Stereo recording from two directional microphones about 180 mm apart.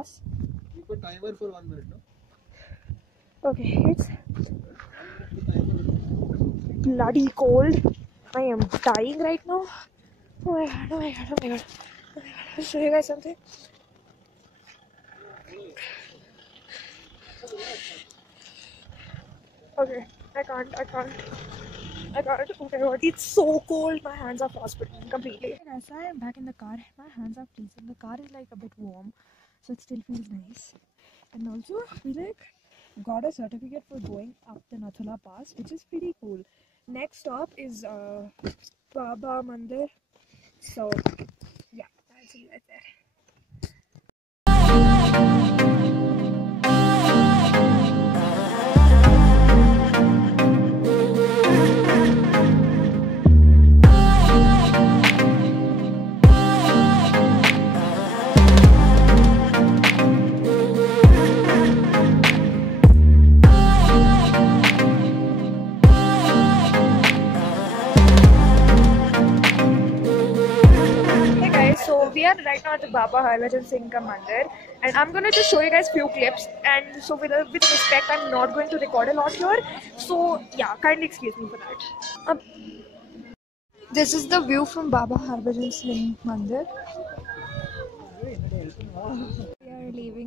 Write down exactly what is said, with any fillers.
You put timer for one minute, no? Okay, it's bloody cold. I am dying right now. Oh my god, oh my god, oh my god. Oh my god. I'll show you guys something. Okay, I can't, I can't. I got it. Oh my god, it's so cold. My hands are frostbitten completely. As I am back in the car, my hands are freezing. The car is like a bit warm, so it still feels nice. And also, we like got a certificate for going up the Nathula Pass, which is pretty cool. Next stop is uh, Baba Mandir. So, yeah, I'll see you right there. We are right now at the Baba Harvajan Singh Mandir, and I'm going to just show you guys few clips, and so with, uh, with respect I'm not going to record a lot here, so yeah, kindly excuse me for that. Um, this is the view from Baba Harvajan Singh Mandir. We are leaving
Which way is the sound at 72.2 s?
5° left (ahead or behind).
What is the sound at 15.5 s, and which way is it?
Dog, 50° right (ahead or behind).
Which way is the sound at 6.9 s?
Centre (ahead or behind).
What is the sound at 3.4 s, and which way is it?
Speech, centre (ahead or behind).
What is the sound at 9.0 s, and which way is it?
A child's voice, 15° left (ahead or behind).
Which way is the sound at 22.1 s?
10° left (ahead or behind).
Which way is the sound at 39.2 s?
10° left (ahead or behind).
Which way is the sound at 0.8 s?
15° right (ahead or behind).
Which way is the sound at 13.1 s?
25° left (ahead or behind).